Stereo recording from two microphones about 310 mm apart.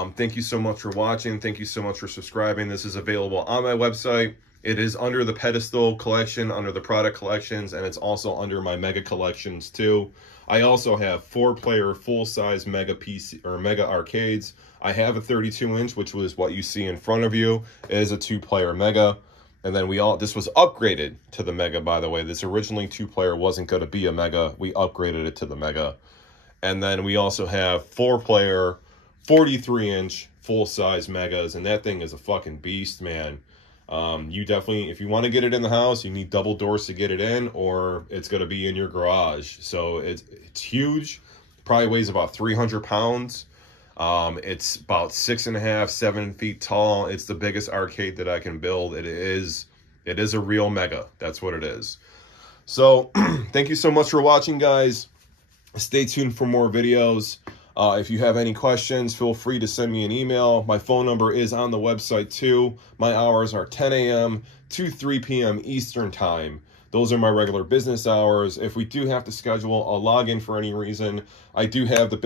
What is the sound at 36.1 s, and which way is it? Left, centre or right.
Speech, centre.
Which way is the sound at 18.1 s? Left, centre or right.
Centre.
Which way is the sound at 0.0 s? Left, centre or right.
Centre.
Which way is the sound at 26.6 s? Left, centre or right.
Centre.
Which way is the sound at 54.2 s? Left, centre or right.
Centre.